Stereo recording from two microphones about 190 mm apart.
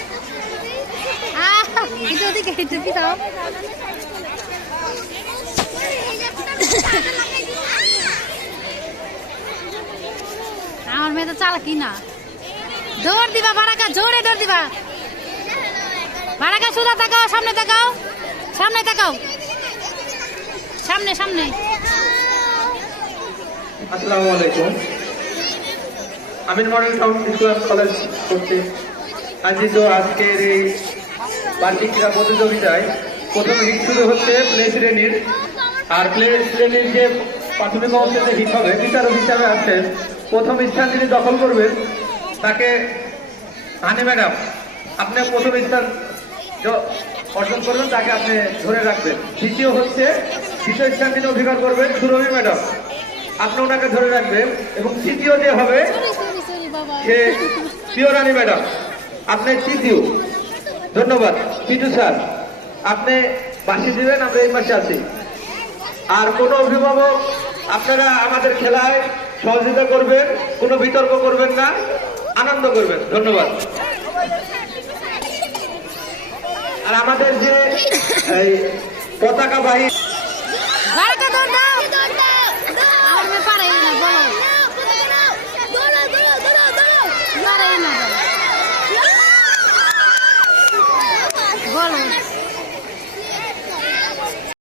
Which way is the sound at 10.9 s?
10° left (ahead or behind).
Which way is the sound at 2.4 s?
10° left (ahead or behind).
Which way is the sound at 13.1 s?
10° left (ahead or behind).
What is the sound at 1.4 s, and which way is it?
Children playing, 20° left (ahead or behind).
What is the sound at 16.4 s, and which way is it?
Speech, 5° left (ahead or behind).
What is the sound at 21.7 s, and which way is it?
Children playing, 55° left (ahead or behind).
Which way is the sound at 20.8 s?
Centre (ahead or behind).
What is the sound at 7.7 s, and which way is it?
Children playing, 55° left (ahead or behind).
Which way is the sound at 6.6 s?
25° left (ahead or behind).